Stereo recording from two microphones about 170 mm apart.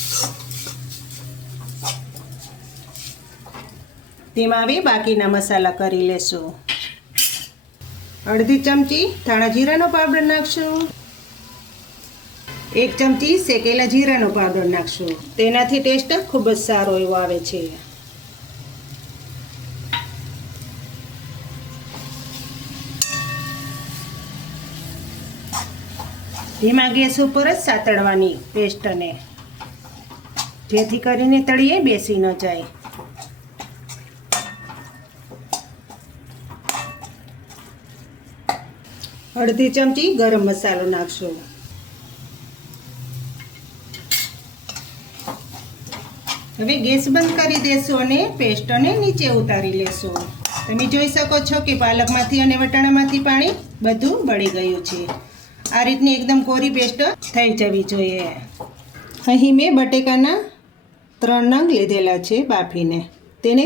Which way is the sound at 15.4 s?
40° right (ahead or behind).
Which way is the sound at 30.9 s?
85° right.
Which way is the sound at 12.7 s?
70° right (ahead or behind).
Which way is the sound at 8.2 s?
55° left (ahead or behind).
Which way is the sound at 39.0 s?
55° right (ahead or behind).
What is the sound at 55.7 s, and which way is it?
A woman's voice, 65° right (ahead or behind).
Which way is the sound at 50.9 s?
70° right (ahead or behind).